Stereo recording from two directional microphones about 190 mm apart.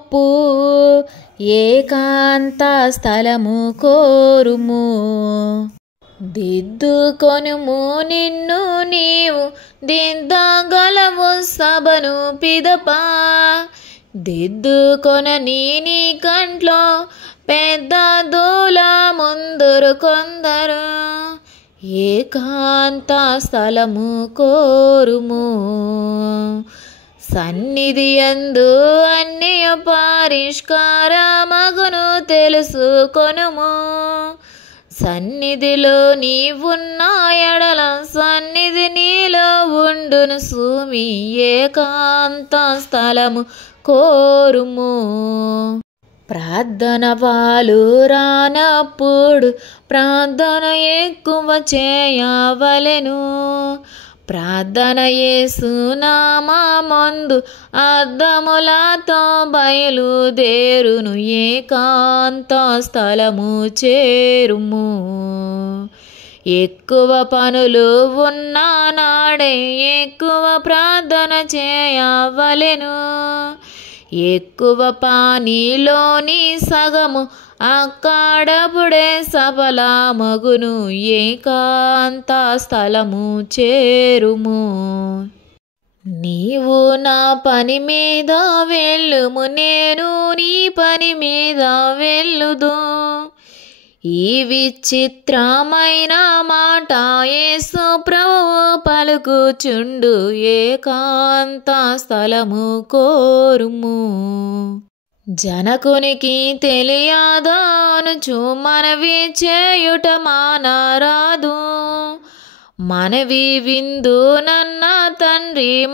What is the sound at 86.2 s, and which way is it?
Mantra, 45° left (ahead or behind).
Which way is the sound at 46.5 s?
30° left (ahead or behind).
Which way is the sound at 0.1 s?
30° left (ahead or behind).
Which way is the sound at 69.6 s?
40° left (ahead or behind).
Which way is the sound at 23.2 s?
30° left (ahead or behind).